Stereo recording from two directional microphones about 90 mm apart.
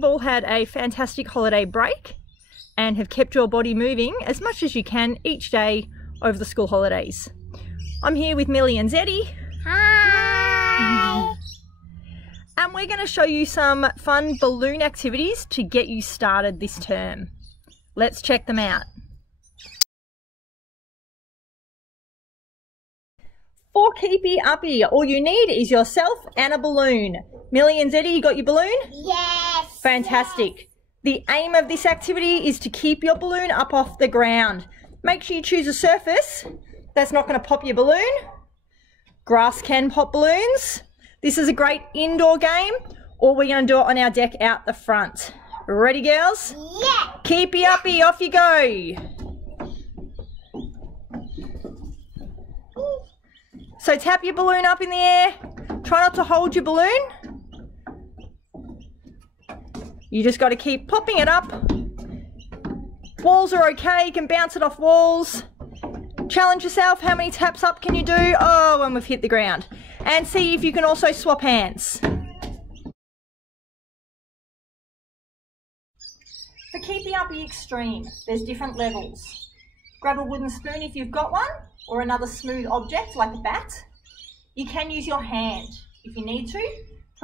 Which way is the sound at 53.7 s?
20° left (ahead or behind).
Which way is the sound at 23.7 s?
15° left (ahead or behind).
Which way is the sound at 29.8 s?
20° left (ahead or behind).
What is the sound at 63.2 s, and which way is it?
Speech, 20° left (ahead or behind).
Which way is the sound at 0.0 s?
20° left (ahead or behind).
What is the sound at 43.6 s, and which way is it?
Speech, 15° left (ahead or behind).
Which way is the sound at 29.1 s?
15° right (ahead or behind).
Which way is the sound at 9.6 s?
15° left (ahead or behind).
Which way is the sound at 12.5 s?
20° left (ahead or behind).